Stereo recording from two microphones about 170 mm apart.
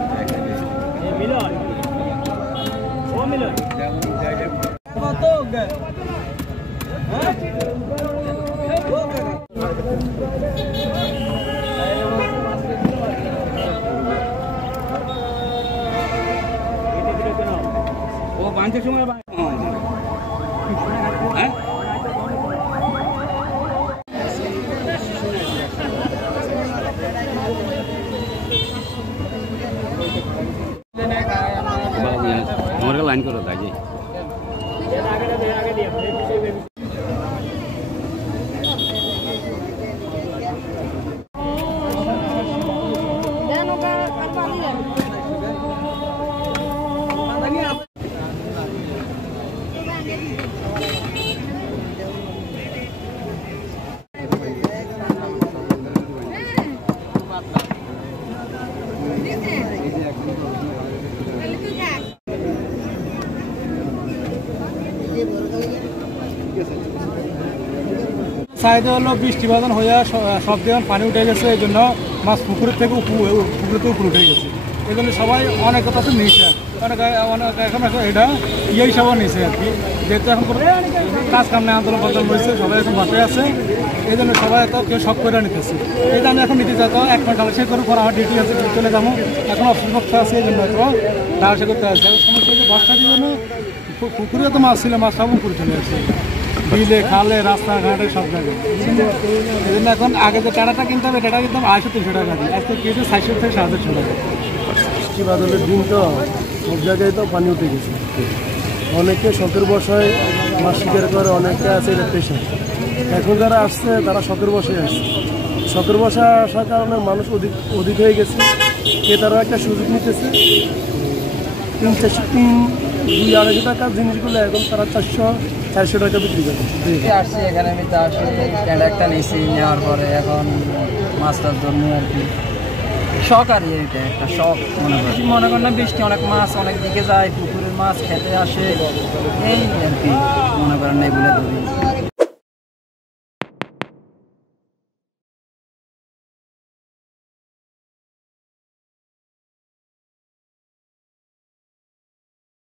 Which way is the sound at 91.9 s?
90° right.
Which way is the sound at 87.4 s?
15° right (ahead or behind).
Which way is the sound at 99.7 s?
15° right (ahead or behind).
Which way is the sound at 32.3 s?
40° right (ahead or behind).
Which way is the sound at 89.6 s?
15° right (ahead or behind).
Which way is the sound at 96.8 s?
15° right (ahead or behind).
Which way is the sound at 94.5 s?
15° right (ahead or behind).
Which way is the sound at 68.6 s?
15° right (ahead or behind).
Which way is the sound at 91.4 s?
20° right (ahead or behind).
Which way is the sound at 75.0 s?
15° right (ahead or behind).